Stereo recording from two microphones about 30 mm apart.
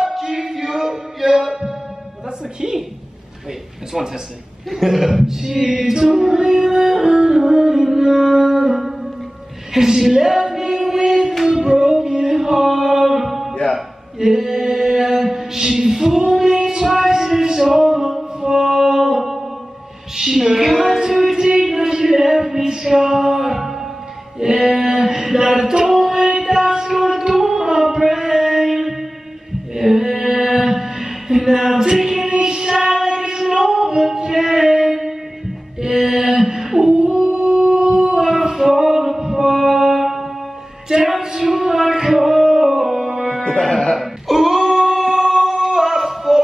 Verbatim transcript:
G, you, yeah. Well, that's the key. Wait, I just want to test it. She told me and she left me with a broken heart. Yeah. Yeah. She fooled me twice, it's all my fault. She got too deep, now she left me scarred. Yeah. Now the don't wait, that's gonna do my brain. Yeah. And now I'm taking these shots like it's Novocaine. Yeah. Ooh, I fall apart down to my core. Ooh.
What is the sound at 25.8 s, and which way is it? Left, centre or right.
Music, right.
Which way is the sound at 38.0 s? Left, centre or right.
Right.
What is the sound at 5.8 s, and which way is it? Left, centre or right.
Music, centre.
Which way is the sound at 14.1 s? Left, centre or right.
Centre.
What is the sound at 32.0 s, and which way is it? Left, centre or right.
Music, centre.